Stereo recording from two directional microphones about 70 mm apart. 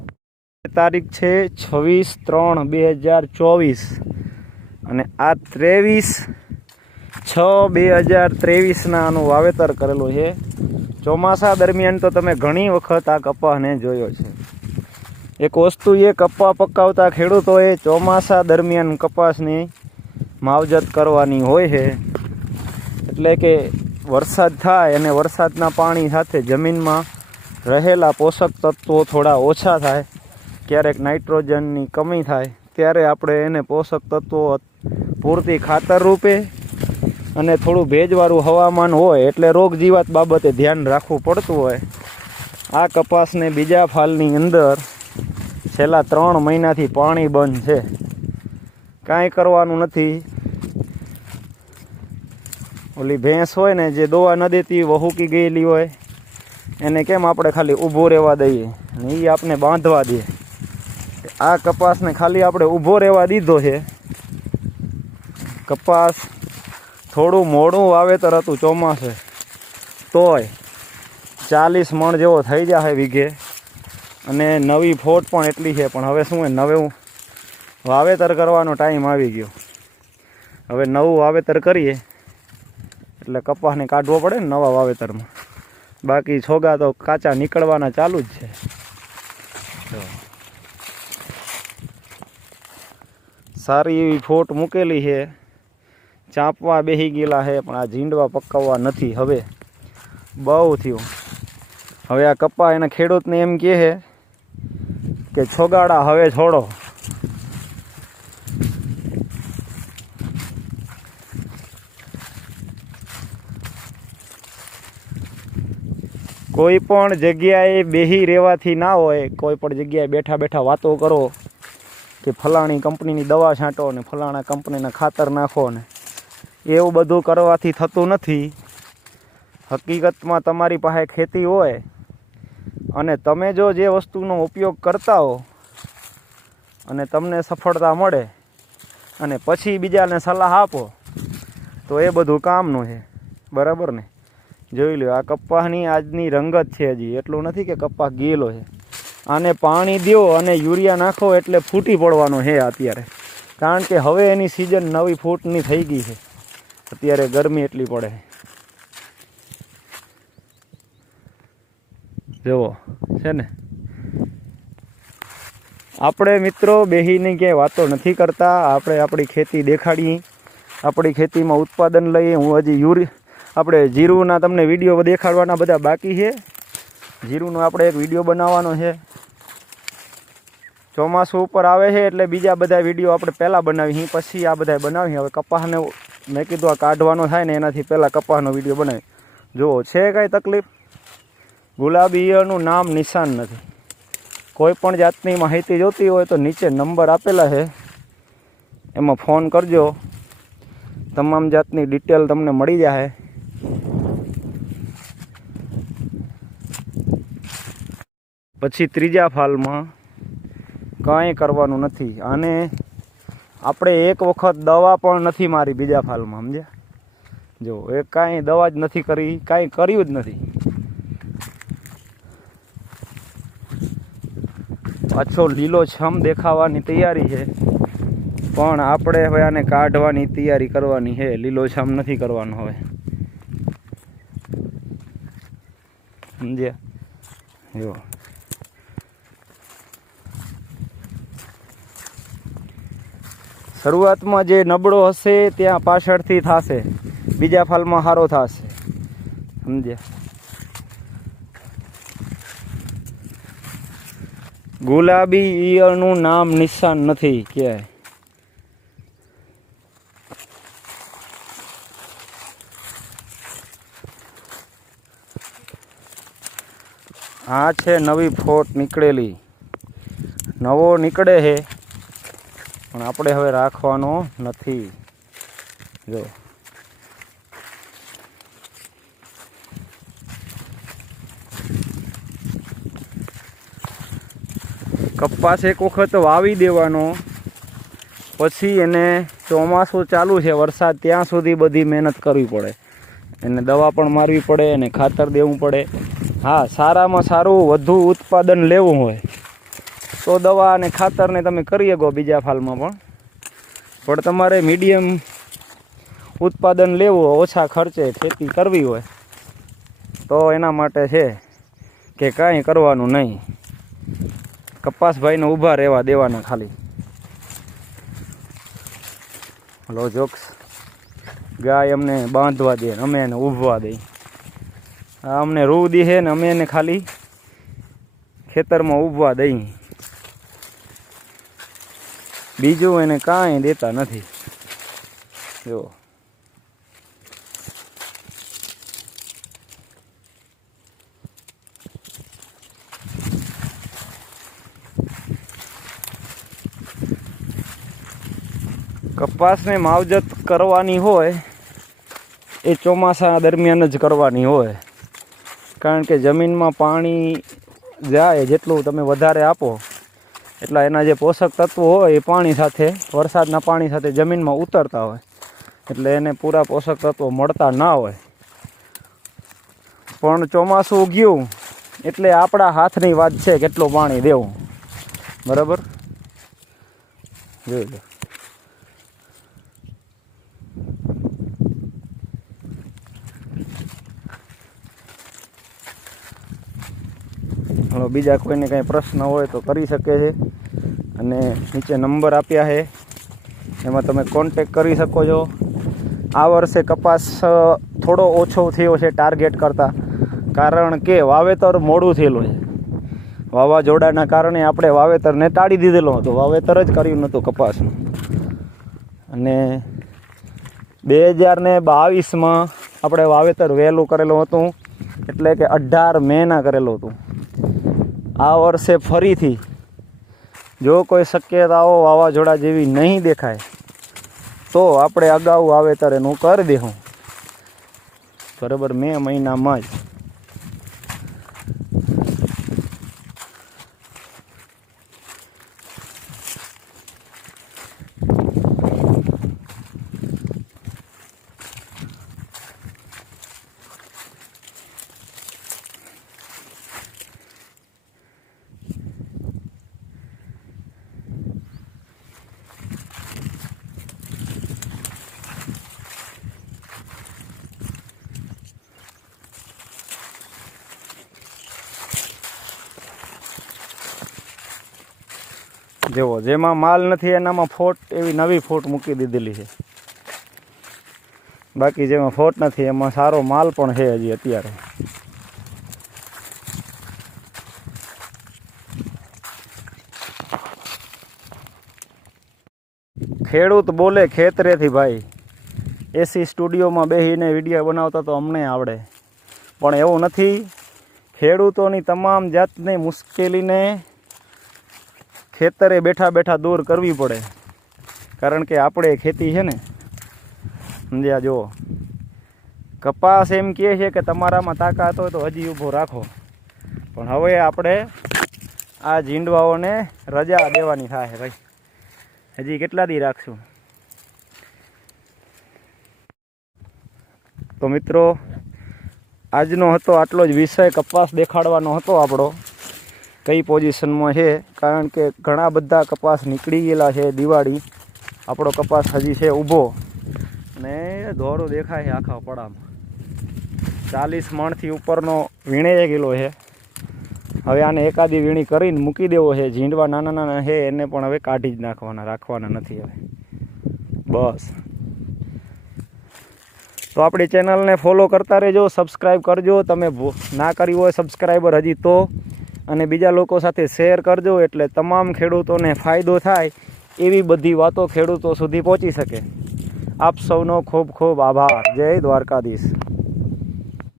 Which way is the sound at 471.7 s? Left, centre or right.
Left.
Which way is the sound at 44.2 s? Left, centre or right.
Left.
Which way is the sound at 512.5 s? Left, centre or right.
Left.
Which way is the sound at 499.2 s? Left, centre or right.
Left.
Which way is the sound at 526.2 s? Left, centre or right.
Left.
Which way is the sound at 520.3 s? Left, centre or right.
Left.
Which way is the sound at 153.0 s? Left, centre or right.
Centre.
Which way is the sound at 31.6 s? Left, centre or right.
Left.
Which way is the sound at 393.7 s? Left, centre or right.
Centre.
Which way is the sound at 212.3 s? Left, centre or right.
Left.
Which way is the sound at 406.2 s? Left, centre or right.
Left.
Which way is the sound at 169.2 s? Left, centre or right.
Left.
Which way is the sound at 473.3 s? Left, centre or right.
Centre.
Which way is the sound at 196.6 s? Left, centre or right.
Left.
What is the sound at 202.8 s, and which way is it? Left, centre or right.
Speech, left.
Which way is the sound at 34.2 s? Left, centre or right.
Right.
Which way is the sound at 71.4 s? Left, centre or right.
Left.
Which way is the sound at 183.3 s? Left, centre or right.
Centre.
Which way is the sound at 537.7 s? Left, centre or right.
Left.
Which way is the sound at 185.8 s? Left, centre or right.
Centre.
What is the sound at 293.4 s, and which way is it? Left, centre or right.
Speech, left.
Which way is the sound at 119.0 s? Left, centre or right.
Left.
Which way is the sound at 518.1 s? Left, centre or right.
Left.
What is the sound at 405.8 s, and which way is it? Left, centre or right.
Speech, left.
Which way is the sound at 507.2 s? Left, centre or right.
Centre.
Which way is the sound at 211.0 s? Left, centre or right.
Left.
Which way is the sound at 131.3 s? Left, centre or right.
Left.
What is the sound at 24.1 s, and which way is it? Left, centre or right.
Speech, left.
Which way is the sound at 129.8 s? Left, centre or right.
Left.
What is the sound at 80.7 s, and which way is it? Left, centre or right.
Speech, centre.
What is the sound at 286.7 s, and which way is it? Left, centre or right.
Speech, right.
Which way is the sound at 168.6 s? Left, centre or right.
Left.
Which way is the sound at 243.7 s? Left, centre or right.
Left.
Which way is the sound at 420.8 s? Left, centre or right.
Left.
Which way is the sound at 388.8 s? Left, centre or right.
Left.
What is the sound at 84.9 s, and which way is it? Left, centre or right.
Speech, left.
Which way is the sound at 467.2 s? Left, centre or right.
Left.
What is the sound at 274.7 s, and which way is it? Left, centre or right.
Speech, left.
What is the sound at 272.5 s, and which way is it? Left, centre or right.
Speech, centre.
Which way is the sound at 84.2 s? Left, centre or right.
Left.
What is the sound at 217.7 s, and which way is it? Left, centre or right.
Speech, left.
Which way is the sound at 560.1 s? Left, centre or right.
Left.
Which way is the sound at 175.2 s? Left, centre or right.
Left.